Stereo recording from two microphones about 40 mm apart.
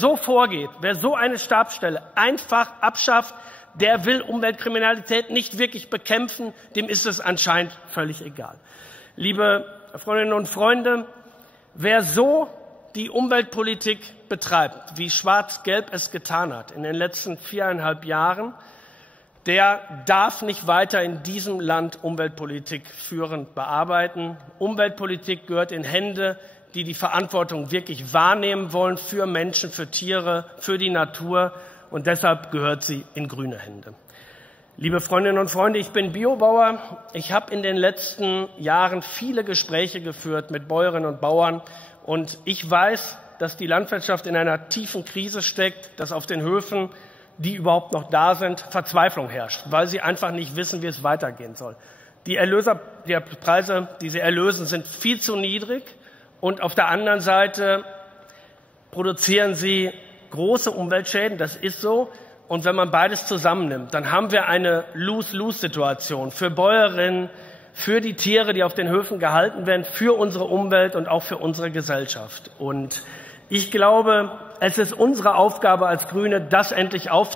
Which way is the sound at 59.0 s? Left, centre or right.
Left.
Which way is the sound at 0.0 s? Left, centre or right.
Left.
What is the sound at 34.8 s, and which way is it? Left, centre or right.
A man's voice, left.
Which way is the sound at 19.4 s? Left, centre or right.
Left.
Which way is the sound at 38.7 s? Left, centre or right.
Left.